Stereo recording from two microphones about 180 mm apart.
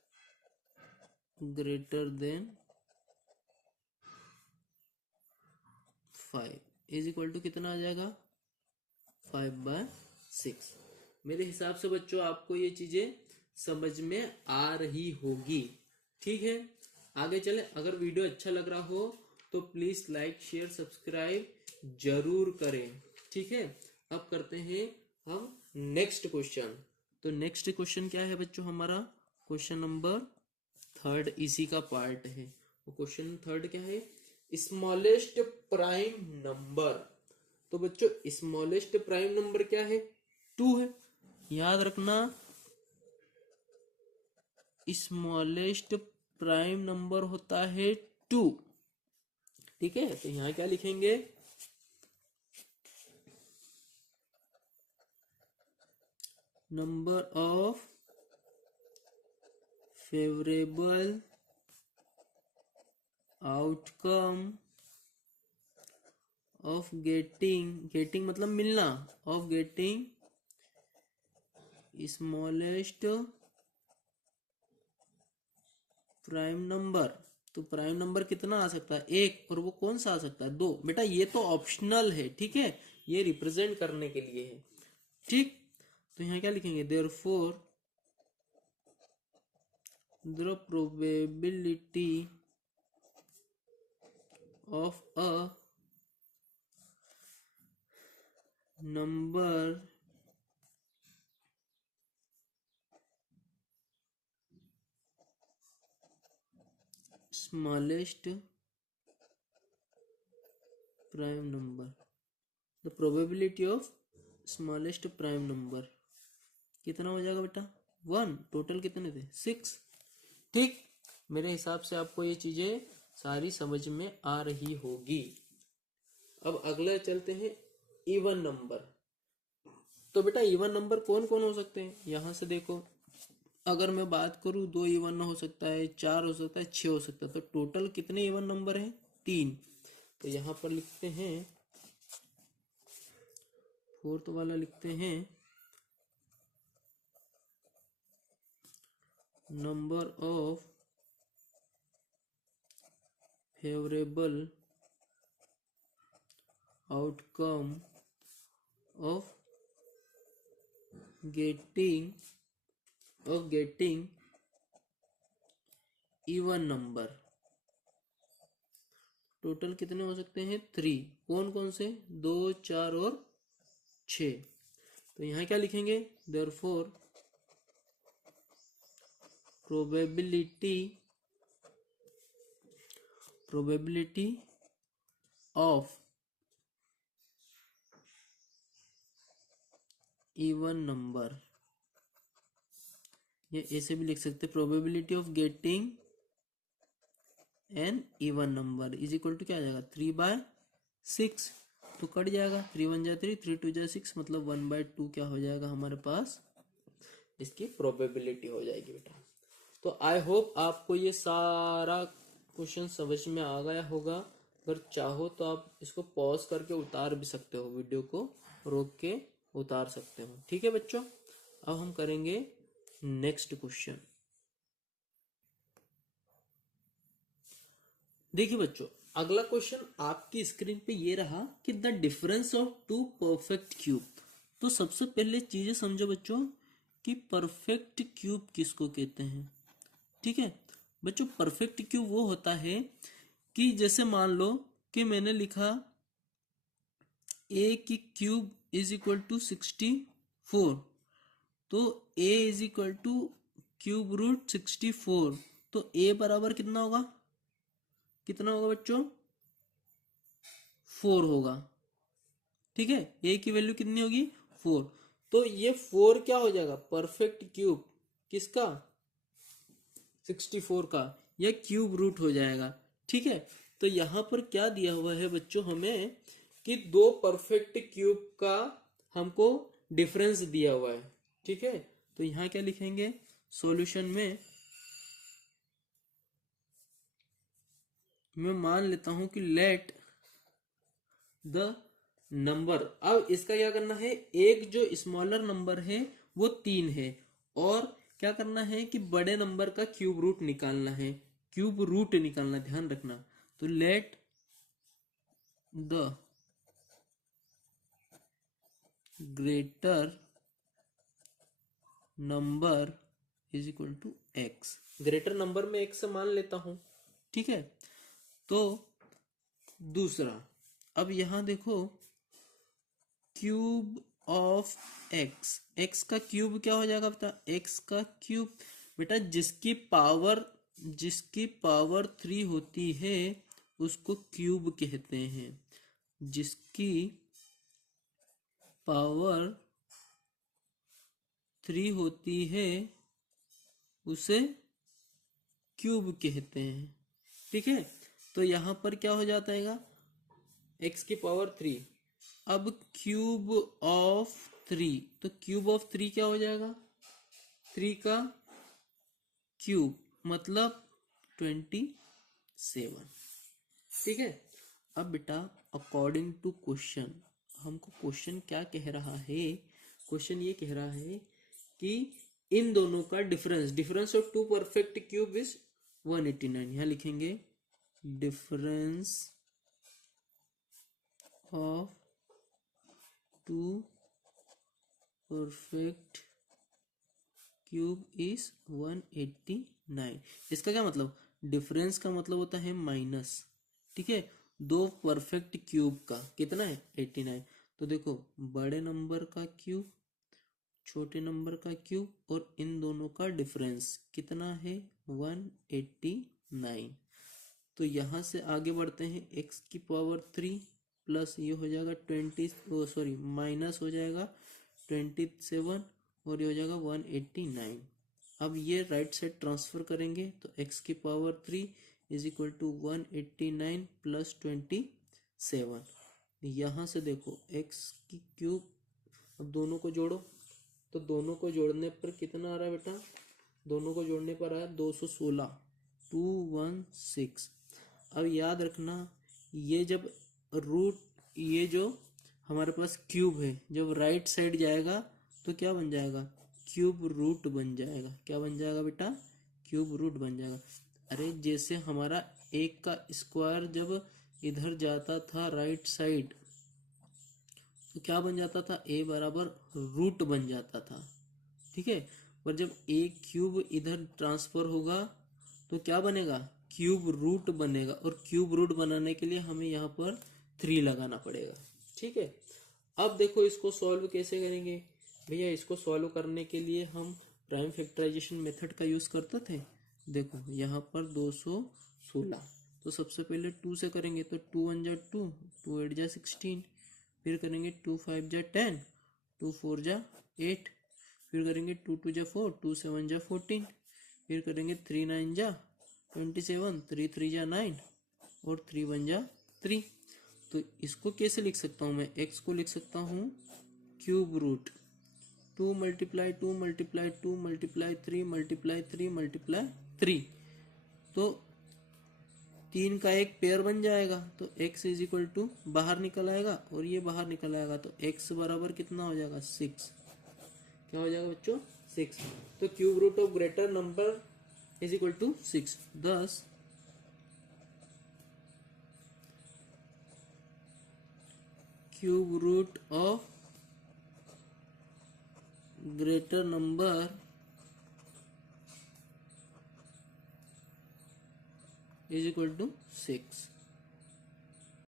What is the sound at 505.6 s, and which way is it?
Speech, 50° left (ahead or behind).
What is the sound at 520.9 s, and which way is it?
Mantra, 60° left (ahead or behind).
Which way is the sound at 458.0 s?
50° left (ahead or behind).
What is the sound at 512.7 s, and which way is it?
Speech, 50° left (ahead or behind).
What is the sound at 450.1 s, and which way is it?
Speech, 50° left (ahead or behind).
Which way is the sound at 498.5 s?
45° left (ahead or behind).